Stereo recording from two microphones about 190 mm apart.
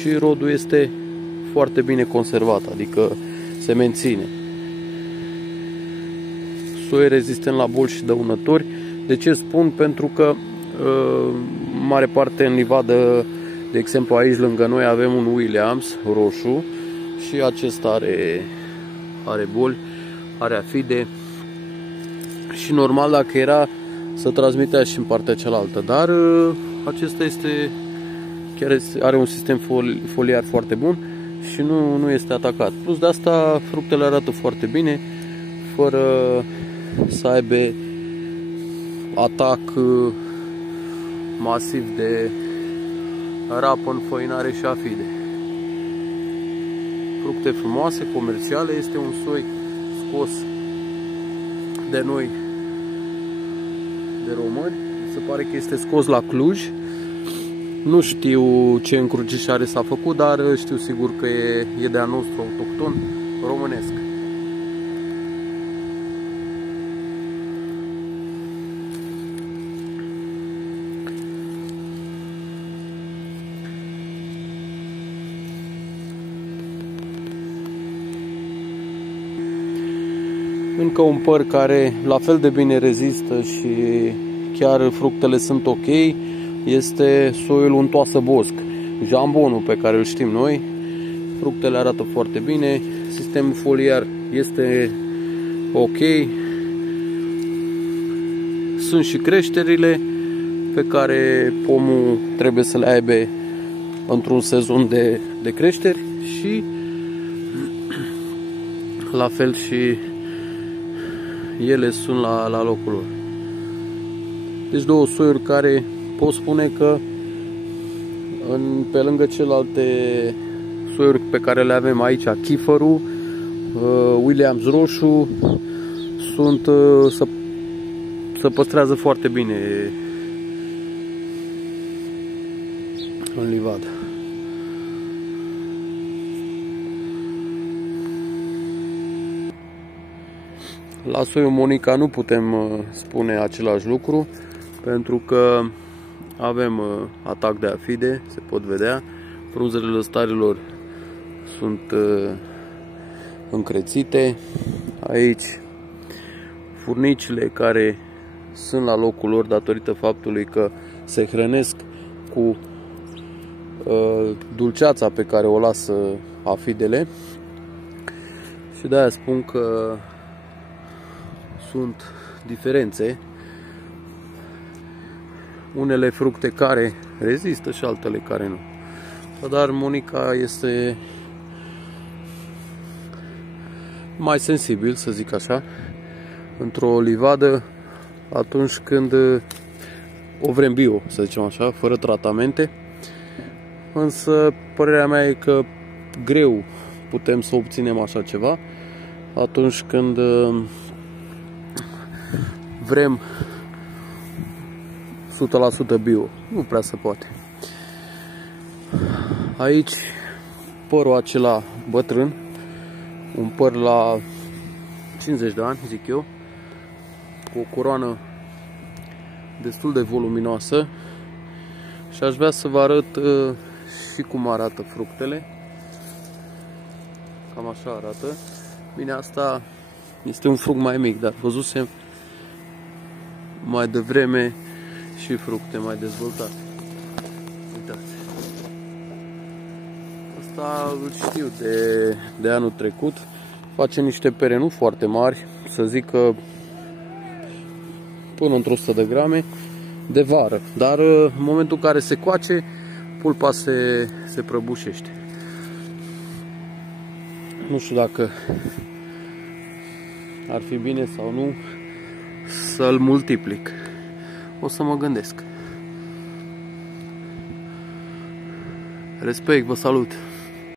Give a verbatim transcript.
Și rodul este foarte bine conservat, adică se menține. Soi rezistent la boli și dăunători. De ce spun? Pentru că mare parte în livadă, de exemplu aici lângă noi avem un Williams roșu și acesta are, are boli, are afide și normal dacă era să transmitea și în partea cealaltă, dar acesta este, chiar are un sistem foliar foarte bun și nu, nu este atacat. Plus de asta fructele arată foarte bine, fără să aibă atac masiv de rapă, înfăinare și afide. Fructe frumoase, comerciale, este un soi scos de noi, de români. Se pare că este scos la Cluj. Nu știu ce încrucișare s-a făcut, dar știu sigur că e, e de-a nostru autohton românesc. Încă un păr care la fel de bine rezistă și chiar fructele sunt ok, este soiul Untoasă Bosc, jambonul pe care îl știm noi. Fructele arată foarte bine, sistemul foliar este ok, sunt și creșterile pe care pomul trebuie să le aibă într-un sezon de, de creșteri și la fel și ele sunt la, la locul lor. Deci două soiuri care pot spune că în, pe lângă celelalte soiuri pe care le avem aici, Kieferul, uh, Williams roșu, sunt, uh, să, să păstrează foarte bine în livadă. La soiul Monica nu putem uh, spune același lucru, pentru că avem uh, atac de afide, se pot vedea. Frunzele lăstarilor sunt uh, încrețite. Aici furnicile care sunt la locul lor datorită faptului că se hrănesc cu uh, dulceața pe care o lasă afidele. Și de aia spun că sunt diferențe. Unele fructe care rezistă și altele care nu. Dar Monica este mai sensibil, să zic așa, într-o livadă atunci când o vrem bio, să zicem așa, fără tratamente. Însă părerea mea e că greu putem să obținem așa ceva atunci când vrem o sută la sută bio. Nu prea se poate. Aici părul acela bătrân, un păr la cincizeci de ani, zic eu, cu o coroană destul de voluminoasă, și aș vrea să vă arăt uh, și cum arată fructele. Cam așa arată. Bine, asta este un fruct mai mic, dar văzusem mai devreme și fructe mai dezvoltate. Uitați. Asta îl știu de, de anul trecut. Face niște pere nu foarte mari, să zic că până într-o sută de grame de vară. Dar în momentul în care se coace, pulpa se, se prăbușește. Nu știu dacă ar fi bine sau nu să-l multiplic. O să mă gândesc. Respect, vă salut!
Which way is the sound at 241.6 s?
15° right (ahead or behind).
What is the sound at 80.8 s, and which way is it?
Speech, centre (ahead or behind).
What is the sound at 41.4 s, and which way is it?
Speech, 10° right (ahead or behind).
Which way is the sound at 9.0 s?
5° left (ahead or behind).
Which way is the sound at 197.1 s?
50° right (ahead or behind).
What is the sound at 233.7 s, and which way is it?
Speech, 25° right (ahead or behind).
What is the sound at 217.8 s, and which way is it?
Speech, 10° right (ahead or behind).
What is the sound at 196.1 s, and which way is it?
Speech, 40° right (ahead or behind).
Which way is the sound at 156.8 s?
10° right (ahead or behind).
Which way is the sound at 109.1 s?
10° right (ahead or behind).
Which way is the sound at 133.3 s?
40° right (ahead or behind).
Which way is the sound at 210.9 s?
40° right (ahead or behind).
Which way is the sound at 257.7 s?
40° right (ahead or behind).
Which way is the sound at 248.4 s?
45° right (ahead or behind).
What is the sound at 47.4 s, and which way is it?
Speech, 10° right (ahead or behind).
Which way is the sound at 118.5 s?
30° right (ahead or behind).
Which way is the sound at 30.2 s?
15° left (ahead or behind).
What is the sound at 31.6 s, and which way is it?
Speech, 10° right (ahead or behind).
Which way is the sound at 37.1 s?
30° right (ahead or behind).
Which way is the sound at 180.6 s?
25° right (ahead or behind).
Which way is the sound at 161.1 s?
35° right (ahead or behind).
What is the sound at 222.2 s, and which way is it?
A man's voice, 30° right (ahead or behind).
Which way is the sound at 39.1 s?
35° right (ahead or behind).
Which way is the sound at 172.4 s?
5° left (ahead or behind).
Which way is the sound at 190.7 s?
40° right (ahead or behind).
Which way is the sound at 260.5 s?
40° right (ahead or behind).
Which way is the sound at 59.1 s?
25° right (ahead or behind).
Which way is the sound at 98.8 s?
Centre (ahead or behind).